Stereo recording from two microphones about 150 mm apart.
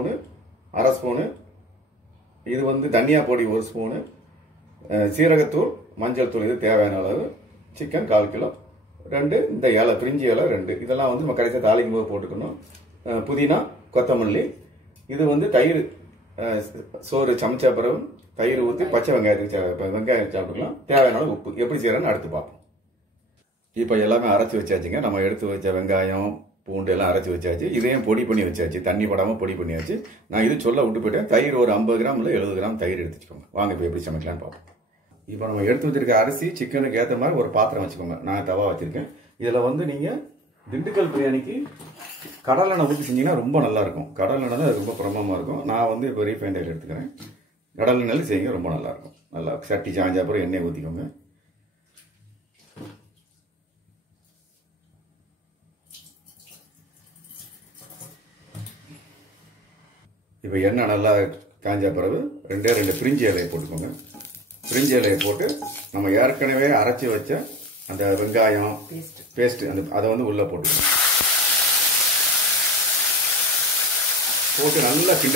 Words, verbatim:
அரை ஸ்பூனு, இது வந்து தனியா பொடி ஒரு ஸ்பூனு, சீரகத்தூள், மஞ்சள் தூள், இது தேவையான அளவு, சிக்கன் கால் கிலோ, ரெண்டு இந்த இலை பிரிஞ்சி இலை ரெண்டு, இதெல்லாம் வந்து நம்ம கடைசியாக தாளிக்கும் போது போட்டுக்கணும். புதினா, கொத்தமல்லி, இது வந்து தயிர், சோறு சமைச்ச பிறகு தயிர் ஊற்றி பச்சை வெங்காயத்துக்கு வெங்காயம் சாப்பிட்டுக்கலாம். தேவையான உப்பு எப்படி செய்யறேன்னு அடுத்து பார்ப்போம். இப்போ எல்லாமே அரைச்சி வச்சாச்சுங்க. நம்ம எடுத்து வச்ச வெங்காயம் பூண்டு எல்லாம் அரைச்சி வச்சாச்சு. இதையும் பொடி பண்ணி வச்சாச்சு, தண்ணி படாமல் பொடி பண்ணியாச்சு. நான் இது சொல்ல விட்டு போயிட்டேன். தயிர் ஒரு ஐம்பது கிராம் இல்லை எழுபது கிராம் தயிர் எடுத்துக்கோங்க. வாங்க இப்போ எப்படி சமைக்கலான்னு பார்ப்போம். இப்போ நம்ம எடுத்து வச்சிருக்க அரிசி சிக்கனுக்கு ஏற்ற மாதிரி ஒரு பாத்திரம் வச்சுக்கோங்க. நான் தவா வச்சிருக்கேன். இதில் வந்து நீங்கள் திண்டுக்கல் பிரியாணிக்கு கடலெண்ணெய் ஊற்றி செஞ்சீங்கன்னா ரொம்ப நல்லாயிருக்கும். கடலெண்ணெய் தான் ரொம்ப பிரமமாக இருக்கும். நான் வந்து இப்போ ரீஃபைண்ட் ஆயில் எடுத்துக்கிறேன். கடலெண்ணெய் செய்யுங்க, ரொம்ப நல்லாயிருக்கும். நல்லா சட்டி சாஞ்சா அப்புறம் எண்ணெய் ஊற்றிக்கோங்க. இப்போ எண்ணெய் நல்லா காஞ்ச பிறகு ரெண்டே ரெண்டு பிரிஞ்சி இலையை போட்டுக்கோங்க. பிரிஞ்சி இலையை போட்டு நம்ம ஏற்கனவே அரைச்சி வச்ச அந்த வெங்காயம் பேஸ்ட் அந்த அதை வந்து உள்ளே போட்டுக்கோங்க. போட்டு நல்லா கிண்ட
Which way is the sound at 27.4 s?
60° right (ahead or behind).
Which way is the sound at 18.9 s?
45° right (ahead or behind).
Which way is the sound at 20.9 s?
45° right (ahead or behind).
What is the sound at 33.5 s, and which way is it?
Speech, 55° right (ahead or behind).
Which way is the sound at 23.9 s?
55° right (ahead or behind).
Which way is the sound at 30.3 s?
55° right (ahead or behind).